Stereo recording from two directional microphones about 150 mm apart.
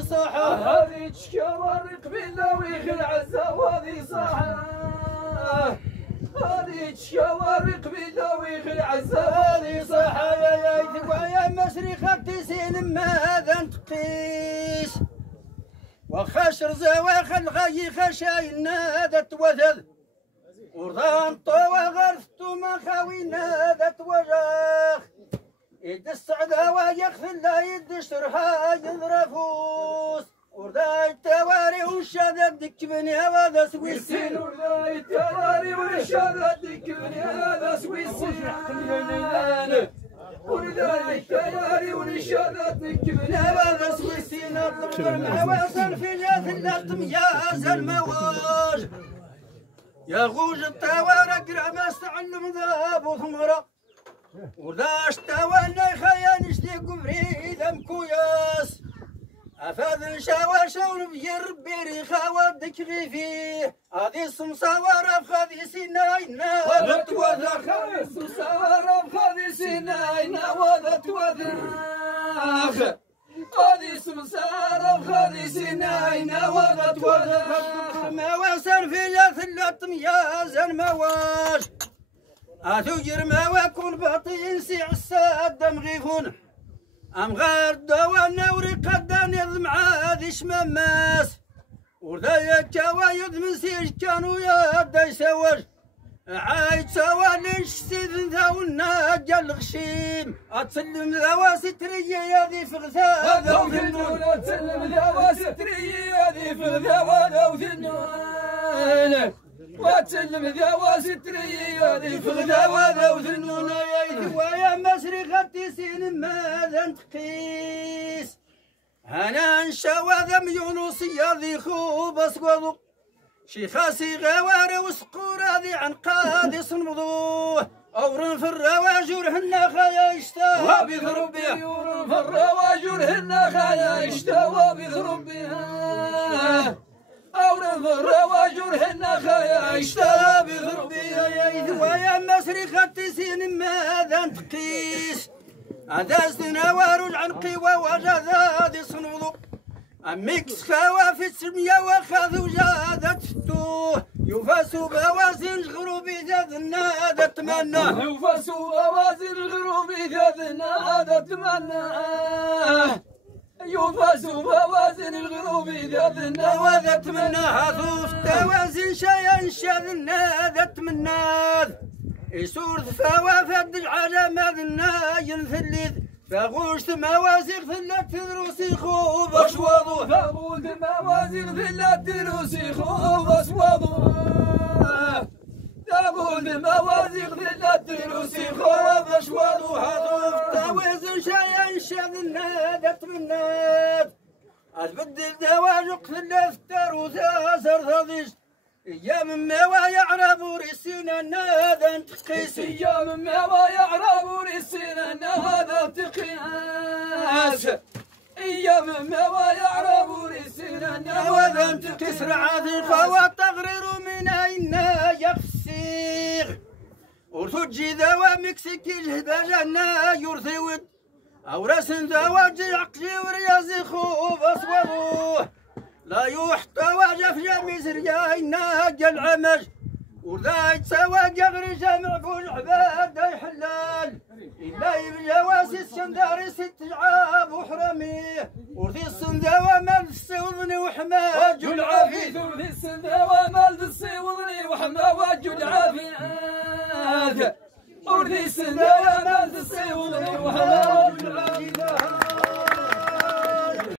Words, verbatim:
صاحة هذه تشكى ورق بالله ويخلع الزوادي صاحة هذه تشكى ورق بالله ويخلع الزوادي صاحة يا يا يا مسريخك تسين ماذا تقيس وخشر زواخ الغي خشاين نادت وذل ورضان طوى غرفتو ما خاوي نادت وجاخ يد السعدة ويخفل لا يد شرها يضرفوس ورداي التواري والشادة دكبني هذا سوي السين ورداي التواري والشادة دكبني هذا سوي السين ورداي التواري والشادة دكبني هذا سوي السين وصل في جاث اللطم يا زلمواج يا غوج التواري قرع ما استعلم ذاب وثمرة ورداش تاوانا خيان اشتي قمري ذم كوياس افاذن شاوا شاور بير بيري خاودك غيفيه هذه السمساوار افخاذي سيناينا وذت وذا خاذي السمساوار افخاذي سيناينا وذت وذا هذه السمساوار افخاذي سيناينا وذت وذا ما وصل في جاث اللطم يا زلمواج أتجر ما وكل باطين سي عساد مغيفون أم غير دوانا ورقدان يضم عادش مماس وردايا الكوايد من سيج كانوا يدا يسوج عايد سواليش سيدن ذاو الناجا الغشيم أتسلم ذاوا سترية يدي في غثاء ذاو ذنون أتسلم ذاوا سترية يدي في غثاء ذاو ذنون واتسلم ذاوا ستري هذه في غداوة ذاو ذنونا يا ويا مسري خدتي سين ماذا تقيس انا نشاوى ذم يونسي هذه خوب اسقوضو شيخاسي غواري وسقور هذه عن قادي صنبضوه أورن في الرواجر هنا خايا يشتاوى بضرب بها أورن في الرواجر هنا خايا يشتاوى بضرب بها أورن في الرواجر هنا خايا يشتاوى بضرب بها ويا مسري خدتي سين ماذا تقيس عدازنا وارج عن قوى وجذاد صنوضو أميكس خوافت سمية وخذوا جادت فتوه يفاسوا بوازن غروبي ذات النادى تمنى يفاسوا بوازن غروبي ذات النادى تمنى يفاسوا بوازن الغروبي ذات النادى تمنى هذوف توازن شيئا شاذ النادى تمنى يسور فوافد العلامات الناين ثلث فغوش موازيغ ثلات تدروسي خوب أشواضو فغوش موازيغ ثلات تدروسي خوب أشواضو فغوش موازيغ ثلات تدروسي خوب أشواضو هذو توازن شايا شاذ النادى تمنات أتبدل دواجق ثلاث تاروثا سرثاضيش يا من ما يعرب ورسينا ناذا تقيس يا من ما يعرب ورسينا ناذا تقيس يا من ما يعرب ورسينا ناذا تقيس رعاذ خوا تغرر من أين يخسيغ ورتجي ذوا مكسك يجهد جنا يرثي ود أو رسن ذوا عقلي وريازي خوف أصوروه لا يحتوى جف جميز رجاينا العمج وذا يتسوى جغر جمع فوج عباد يحلال إلا يبجواسي السنداري ست جعاب وحرميه وذي السندوى مال السيوضني وحما وجه العافي وذي السندوى مال السيوضني وحما وجه العافي وذي السندوى مال السيوضني وحما وجه العافي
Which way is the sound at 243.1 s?
10° left (ahead or behind).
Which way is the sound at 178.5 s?
45° left (ahead or behind).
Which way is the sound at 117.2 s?
5° left (ahead or behind).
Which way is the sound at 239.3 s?
10° left (ahead or behind).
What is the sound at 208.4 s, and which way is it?
Speech, 5° left (ahead or behind).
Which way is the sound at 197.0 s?
10° left (ahead or behind).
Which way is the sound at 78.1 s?
5° right (ahead or behind).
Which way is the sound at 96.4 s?
5° left (ahead or behind).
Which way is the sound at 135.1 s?
5° left (ahead or behind).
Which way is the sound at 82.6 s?
Centre (ahead or behind).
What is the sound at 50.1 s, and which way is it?
A man's voice, centre (ahead or behind).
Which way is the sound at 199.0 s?
5° left (ahead or behind).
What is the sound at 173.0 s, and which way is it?
A man's voice, 10° left (ahead or behind).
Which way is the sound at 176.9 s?
10° left (ahead or behind).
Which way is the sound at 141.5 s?
10° left (ahead or behind).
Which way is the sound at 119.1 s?
5° left (ahead or behind).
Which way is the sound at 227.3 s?
5° left (ahead or behind).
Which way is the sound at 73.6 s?
5° left (ahead or behind).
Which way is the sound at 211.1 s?
10° left (ahead or behind).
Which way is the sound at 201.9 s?
5° left (ahead or behind).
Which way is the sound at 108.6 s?
10° left (ahead or behind).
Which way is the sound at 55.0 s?
Centre (ahead or behind).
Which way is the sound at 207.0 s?
5° left (ahead or behind).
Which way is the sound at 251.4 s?
35° right (ahead or behind).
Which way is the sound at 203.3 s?
10° left (ahead or behind).